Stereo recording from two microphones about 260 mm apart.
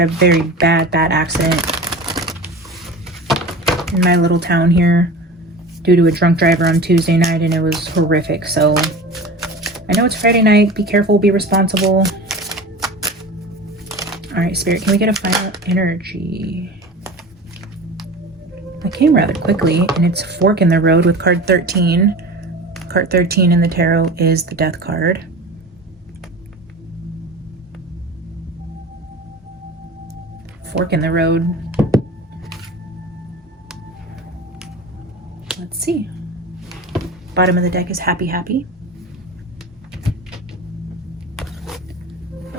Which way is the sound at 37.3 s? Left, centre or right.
Right.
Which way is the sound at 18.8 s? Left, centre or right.
Right.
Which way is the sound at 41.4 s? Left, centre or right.
Centre.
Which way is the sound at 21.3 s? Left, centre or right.
Right.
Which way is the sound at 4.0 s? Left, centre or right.
Right.